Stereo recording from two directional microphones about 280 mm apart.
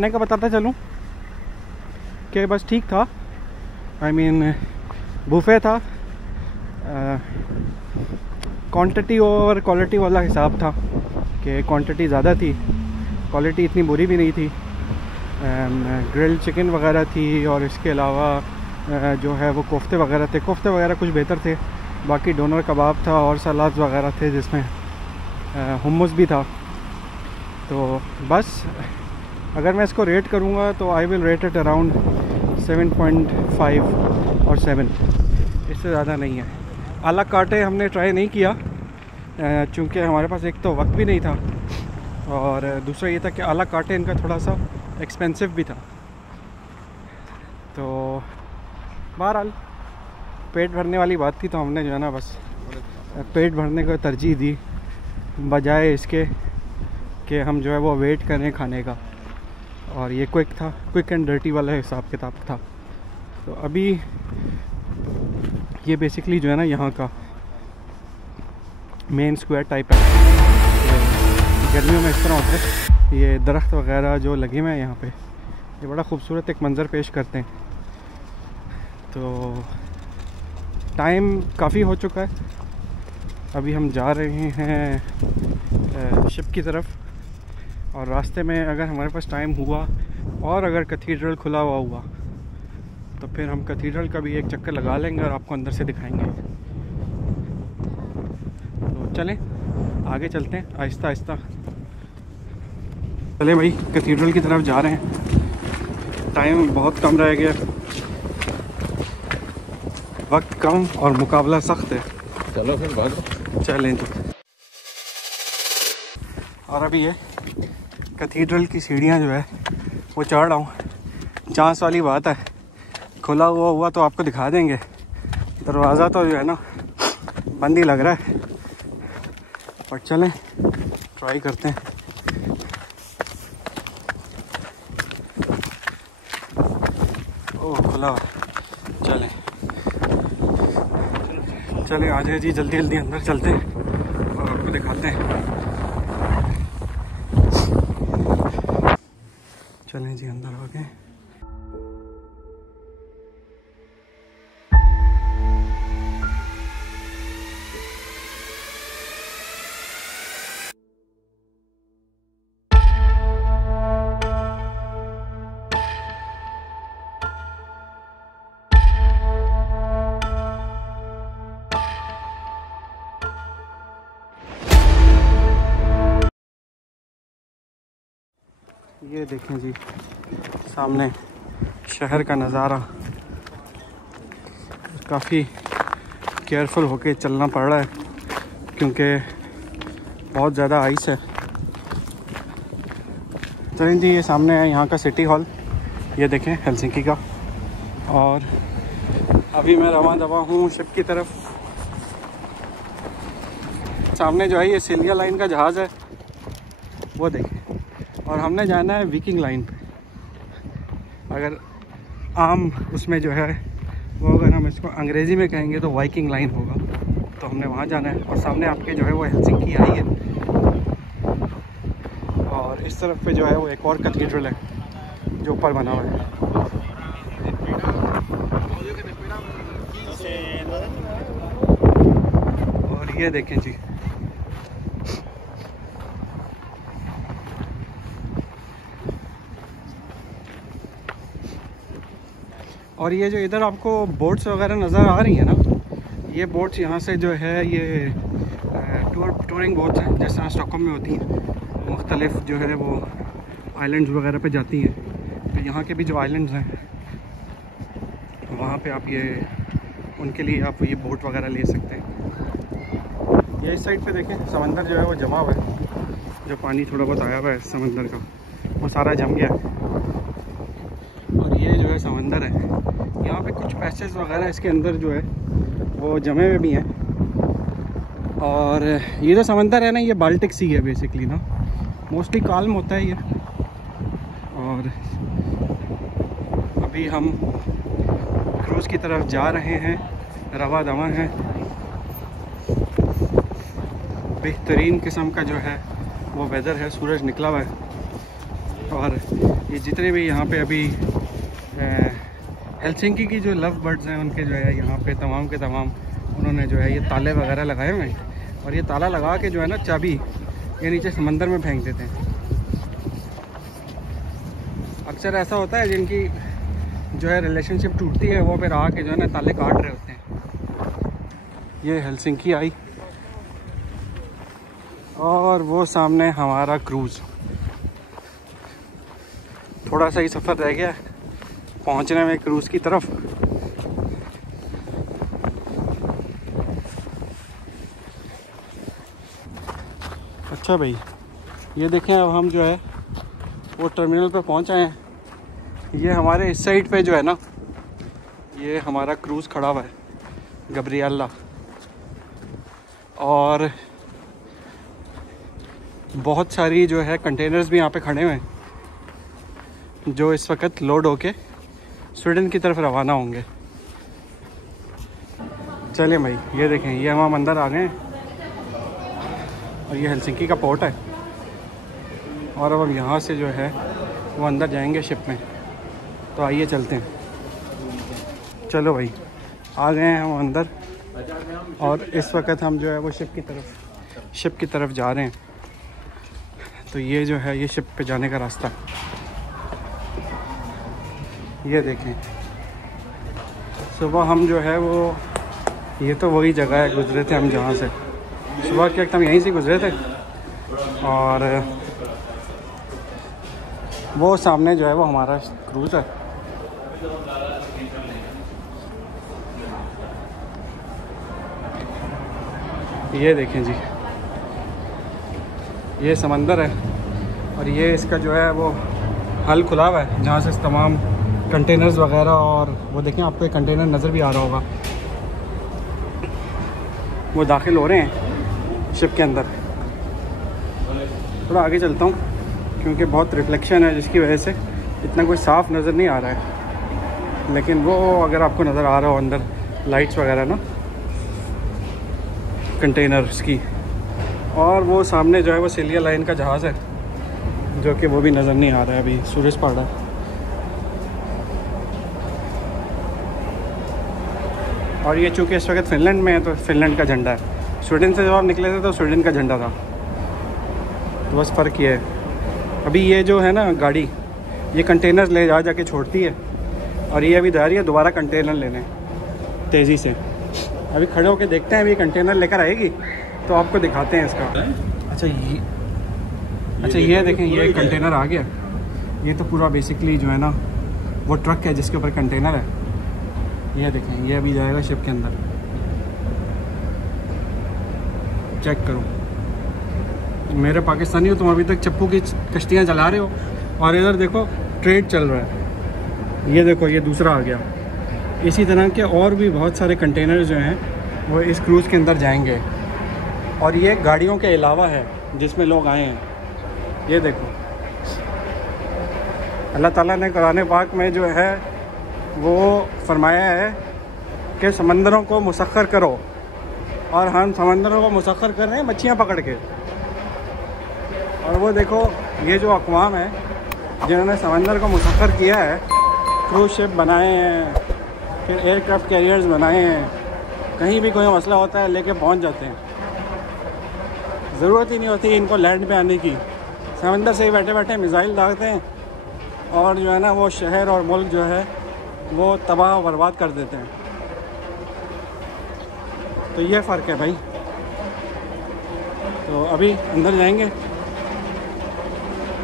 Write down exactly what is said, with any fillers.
मैं का बताता चलूँ कि बस ठीक था। आई मीन बुफे था, क्वांटिटी और क्वालिटी वाला हिसाब था कि क्वांटिटी ज़्यादा थी, क्वालिटी इतनी बुरी भी नहीं थी। ग्रिल चिकन वगैरह थी और इसके अलावा जो है वो कोफ्ते वगैरह थे, कोफ्ते वगैरह कुछ बेहतर थे। बाकी डोनर कबाब था और सलाद वगैरह थे जिसमें हुम्मस भी था। तो बस अगर मैं इसको रेट करूँगा तो I will rate it around seven point five और सेवन, इससे ज़्यादा नहीं है। आला काटे हमने ट्राई नहीं किया चूँकि हमारे पास एक तो वक्त भी नहीं था और दूसरा ये था कि आला काटे इनका थोड़ा सा एक्सपेंसिव भी था। तो बहरहाल पेट भरने वाली बात थी तो हमने जो है ना बस पेट भरने को तरजीह दी बजाय इसके कि हम जो है वो वेट करें खाने का। और ये क्विक था, क्विक एंड डर्टी वाला हिसाब किताब था। तो अभी ये बेसिकली जो है ना यहाँ का मेन स्क्वायर टाइप है। गर्मियों में इस तरह होता है, ये दरख्त वगैरह जो लगे हुए हैं यहाँ पे, ये बड़ा खूबसूरत एक मंज़र पेश करते हैं। तो टाइम काफ़ी हो चुका है, अभी हम जा रहे हैं शिप की तरफ और रास्ते में अगर हमारे पास टाइम हुआ और अगर कैथीड्रल खुला हुआ हुआ तो फिर हम कैथीड्रल का भी एक चक्कर लगा लेंगे और आपको अंदर से दिखाएंगे। तो चलें आगे चलते हैं आहिस्ता आहिस्ता। चले भाई कैथीड्रल की तरफ जा रहे हैं। टाइम बहुत कम रह गया, वक्त कम और मुकाबला सख्त है। चलो फिर भागो, चलें तो। और अभी ये कैथीड्रल की सीढ़ियाँ जो है वो चढ़ रहा हूँ। चांस वाली बात है, खुला हुआ हुआ तो आपको दिखा देंगे, दरवाज़ा तो जो है ना बंद ही लग रहा है। पर चलें ट्राई करते हैं। ओह खुला, चलें चलें आ जाए जी, जल्दी जल्दी अंदर चलते हैं और आपको दिखाते हैं। चलें जी अंदर आ गए। ये देखें जी सामने शहर का नज़ारा, काफ़ी केयरफुल होके चलना पड़ रहा है क्योंकि बहुत ज़्यादा आइस है। चलें जी, ये सामने है यहाँ का सिटी हॉल, ये देखें हेलसिंकी का। और अभी मैं रवां दवा हूँ शिप की तरफ। सामने जो है ये सिल्विया लाइन का जहाज़ है, वो देखें। और हमने जाना है विकिंग लाइन पे। अगर आम उसमें जो है वो अगर हम इसको अंग्रेज़ी में कहेंगे तो वाइकिंग लाइन होगा, तो हमने वहाँ जाना है। और सामने आपके जो है वो हेलसिंकी आई है और इस तरफ पे जो है वो एक और कैथीड्रल है जो ऊपर बना हुआ है। और ये देखें जी और ये जो इधर आपको बोट्स वगैरह नज़र आ रही है ना, ये बोट्स यहाँ से जो है ये टूर टूरिंग बोट्स हैं, जिस तरह स्टॉकहोम में होती हैं, मुख्तलिफ जो है वो आइलैंड्स वगैरह पे जाती हैं। तो यहाँ के भी जो आइलैंड्स हैं वहाँ पे आप ये उनके लिए आप ये बोट वगैरह ले सकते हैं। ये इस साइड पे देखें समंदर जो है वो जमा हुआ है, जो पानी थोड़ा बहुत आया हुआ है समंदर का वो सारा जम गया है। और ये जो है समंदर है, यहाँ पे कुछ पैसेज वगैरह इसके अंदर जो है वो जमे हुए भी हैं। और ये जो समंदर है ना, ये बाल्टिक सी है बेसिकली ना, मोस्टली काल्म होता है ये। और अभी हम क्रूज़ की तरफ जा रहे हैं, रवा दवा हैं। बेहतरीन किस्म का जो है वो वेदर है, सूरज निकला हुआ है। और ये जितने भी यहाँ पे अभी हेलसिंकी की जो लव बर्ड्स हैं उनके जो है यहाँ पे तमाम के तमाम उन्होंने जो है ये ताले वगैरह लगाए हुए हैं और ये ताला लगा के जो है ना चाबी ये नीचे समंदर में फेंक देते हैं। अक्सर ऐसा होता है जिनकी जो है रिलेशनशिप टूटती है वो फिर आके जो है ना ताले काट रहे होते हैं। ये हेलसिंकी आई और वो सामने हमारा क्रूज़। थोड़ा सा ही सफ़र रह गया पहुंचने में क्रूज़ की तरफ। अच्छा भाई ये देखें, अब हम जो है वो टर्मिनल पे पहुंच आए हैं। ये हमारे इस साइड पे जो है ना ये हमारा क्रूज़ खड़ा हुआ है गब्रिएला, और बहुत सारी जो है कंटेनर्स भी यहाँ पे खड़े हुए हैं जो इस वक्त लोड होके स्वीडन की तरफ रवाना होंगे। चलिए भाई ये देखें, ये हम अंदर आ गए और ये हेलसिंकी का पोर्ट है और अब हम यहाँ से जो है वो अंदर जाएंगे शिप में। तो आइए चलते हैं। चलो भाई आ गए हैं हम अंदर और इस वक्त हम जो है वो शिप की तरफ शिप की तरफ जा रहे हैं। तो ये जो है ये शिप पे जाने का रास्ता, ये देखें। सुबह हम जो है वो ये तो वही जगह है गुजरे थे हम जहाँ से सुबह के वक्त हम यहीं से गुजरे थे और वो सामने जो है वो हमारा क्रूज़ है। ये देखें जी, ये समंदर है और ये इसका जो है वो हल खुला हुआ है जहाँ से तमाम कंटेनर्स वगैरह, और वो देखें आपको एक कंटेनर नज़र भी आ रहा होगा, वो दाखिल हो रहे हैं शिप के अंदर। थोड़ा आगे चलता हूँ क्योंकि बहुत रिफ्लेक्शन है जिसकी वजह से इतना कोई साफ़ नज़र नहीं आ रहा है, लेकिन वो अगर आपको नज़र आ रहा हो अंदर लाइट्स वगैरह ना कंटेनर्स की। और वो सामने जो है वो सिलिया लाइन का जहाज़ है जो कि वो भी नज़र नहीं आ रहा है, अभी सूरज पड़ रहा है। और ये चूँकि इस वक्त फ़िनलैंड में है तो फ़िनलैंड का झंडा है। स्वीडन से जब आप निकले थे तो स्वीडन का झंडा था, तो बस फ़र्क ये है। अभी ये जो है ना गाड़ी ये कंटेनर्स ले जा जाके छोड़ती है और ये अभी जा रही है दोबारा कंटेनर लेने तेज़ी से। अभी खड़े होके देखते हैं अभी कंटेनर लेकर आएगी तो आपको दिखाते हैं इसका। अच्छा ये अच्छा ये देखें, ये कंटेनर आ गया। ये तो पूरा बेसिकली जो है ना वो ट्रक है जिसके ऊपर कंटेनर है। ये देखें, ये अभी जाएगा शिप के अंदर। चेक करो, मेरे पाकिस्तानी हो तुम अभी तक चप्पू की कश्तियाँ चला रहे हो और इधर देखो ट्रेड चल रहा है। ये देखो ये दूसरा आ गया। इसी तरह के और भी बहुत सारे कंटेनर जो हैं वो इस क्रूज़ के अंदर जाएंगे और ये गाड़ियों के अलावा है जिसमें लोग आए हैं। ये देखो अल्लाह ताला ने कुरान पाक में जो है वो फरमाया है कि समंदरों को मुसख्खर करो, और हम समंदरों को मुसख्खर कर रहे हैं मच्छियाँ पकड़ के। और वो देखो ये जो अक़वाम है जिन्होंने समंदर को मुसख्खर किया है, क्रूज़ शिप बनाए हैं, फिर एयरक्राफ्ट कैरियर्स बनाए हैं, कहीं भी कोई मसला होता है लेके पहुंच जाते हैं। ज़रूरत ही नहीं होती इनको लैंड पे आने की, समंदर से ही बैठे बैठे मिसाइल दागते हैं और जो है ना वो शहर और मुल्क जो है वो तबाह और बर्बाद कर देते हैं। तो ये फ़र्क है भाई। तो अभी अंदर जाएंगे।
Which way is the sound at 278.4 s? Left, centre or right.
Centre.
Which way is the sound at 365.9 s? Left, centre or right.
Centre.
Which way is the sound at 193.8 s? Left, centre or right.
Centre.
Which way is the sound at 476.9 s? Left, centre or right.
Centre.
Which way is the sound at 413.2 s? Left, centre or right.
Centre.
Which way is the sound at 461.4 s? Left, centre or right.
Centre.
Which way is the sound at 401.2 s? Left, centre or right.
Centre.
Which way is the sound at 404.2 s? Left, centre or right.
Centre.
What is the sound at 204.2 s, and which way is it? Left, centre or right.
Speech, centre.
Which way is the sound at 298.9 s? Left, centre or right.
Centre.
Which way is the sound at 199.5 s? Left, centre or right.
Left.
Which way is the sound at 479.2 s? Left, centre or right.
Centre.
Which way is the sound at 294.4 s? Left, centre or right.
Centre.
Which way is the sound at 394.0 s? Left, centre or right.
Centre.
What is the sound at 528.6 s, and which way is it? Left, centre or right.
A man's voice, centre.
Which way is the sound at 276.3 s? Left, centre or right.
Centre.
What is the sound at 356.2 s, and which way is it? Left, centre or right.
Speech, centre.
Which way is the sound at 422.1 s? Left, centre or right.
Centre.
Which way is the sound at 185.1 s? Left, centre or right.
Centre.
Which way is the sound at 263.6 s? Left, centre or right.
Centre.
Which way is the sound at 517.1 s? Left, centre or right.
Centre.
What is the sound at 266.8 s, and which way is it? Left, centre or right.
Speech, right.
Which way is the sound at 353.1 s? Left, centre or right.
Centre.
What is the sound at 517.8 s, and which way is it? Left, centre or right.
Speech, left.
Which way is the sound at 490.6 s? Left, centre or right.
Centre.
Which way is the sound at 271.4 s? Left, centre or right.
Centre.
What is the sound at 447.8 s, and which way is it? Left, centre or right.
Speech, centre.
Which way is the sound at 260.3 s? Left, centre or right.
Centre.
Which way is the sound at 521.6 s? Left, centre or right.
Centre.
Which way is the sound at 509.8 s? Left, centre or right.
Centre.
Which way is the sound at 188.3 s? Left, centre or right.
Centre.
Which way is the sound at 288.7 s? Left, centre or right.
Centre.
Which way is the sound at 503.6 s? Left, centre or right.
Centre.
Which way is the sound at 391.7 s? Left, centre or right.
Centre.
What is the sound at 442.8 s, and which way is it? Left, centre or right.
Speech, centre.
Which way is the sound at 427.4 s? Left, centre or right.
Centre.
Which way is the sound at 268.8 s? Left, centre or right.
Centre.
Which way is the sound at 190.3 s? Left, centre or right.
Centre.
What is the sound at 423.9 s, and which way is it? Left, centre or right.
Speech, centre.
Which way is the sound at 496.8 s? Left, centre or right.
Centre.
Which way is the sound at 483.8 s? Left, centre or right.
Centre.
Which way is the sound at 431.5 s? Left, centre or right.
Centre.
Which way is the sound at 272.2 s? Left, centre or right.
Centre.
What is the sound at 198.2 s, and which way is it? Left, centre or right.
Speech, left.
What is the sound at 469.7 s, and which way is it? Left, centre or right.
Speech, left.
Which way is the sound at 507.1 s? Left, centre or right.
Centre.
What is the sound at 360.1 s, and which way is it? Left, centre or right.
Speech, centre.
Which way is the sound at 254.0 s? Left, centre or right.
Centre.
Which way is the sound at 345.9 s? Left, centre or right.
Centre.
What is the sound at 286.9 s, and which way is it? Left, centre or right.
Speech, centre.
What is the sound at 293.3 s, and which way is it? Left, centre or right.
Wind noise, centre.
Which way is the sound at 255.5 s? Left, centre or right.
Centre.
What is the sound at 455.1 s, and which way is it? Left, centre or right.
Speech, centre.